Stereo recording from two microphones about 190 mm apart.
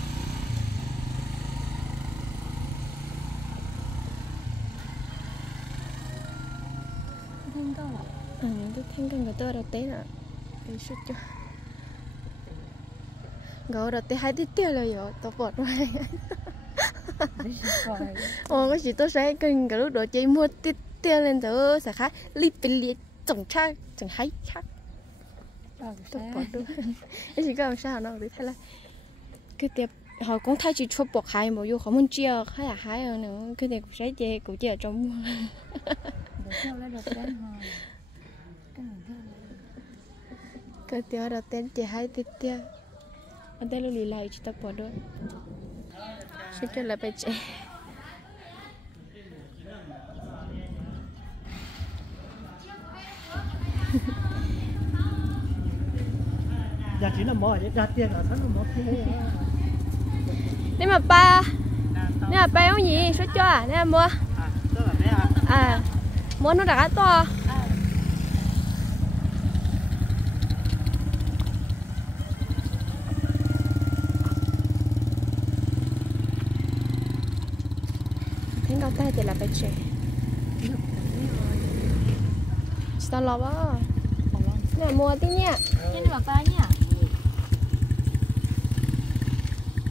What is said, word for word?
À, tôi thấy cái người tôi đầu té là để xuất cho gấu đầu té hai tí tiêu rồi rồi tôi bọt rồi ồ cái gì tôi sẽ kinh cái lúc đó chơi mua tí tiêu lên rồi sẽ khác lip lip trồng cha trồng hay khác tôi bọt luôn cái gì cái sao nó để thấy là cái tiệp họ cũng thấy chỉ chụp bọt hai mà vô không muốn chia hay là hai rồi nữa cái này cũng sẽ chơi cũng chơi ở trong cái tiêu đó tên chỉ hai tí tiêu ở đây luôn lại chỉ tập bỏ đôi sẽ cho là bé trẻ giờ chỉ là mỏ ra tiền là thắng là mỏ kia nếu mà ba nếu mà ba có gì số cho à nếu mà mua à mua nó đã to thấy tay thì là phải trẻ sao lo quá nè mua tí nha. Ini bapak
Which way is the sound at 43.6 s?
40° left (ahead or behind).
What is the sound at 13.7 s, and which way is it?
A woman's voice, 20° left (ahead or behind).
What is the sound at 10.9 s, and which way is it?
A woman's voice, 5° left (ahead or behind).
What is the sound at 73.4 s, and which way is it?
Vehicle, 15° left (ahead or behind).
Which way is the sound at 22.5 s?
15° left (ahead or behind).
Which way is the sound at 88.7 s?
5° left (ahead or behind).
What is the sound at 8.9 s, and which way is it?
Speech, 25° left (ahead or behind).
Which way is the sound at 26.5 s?
15° left (ahead or behind).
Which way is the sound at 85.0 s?
15° left (ahead or behind).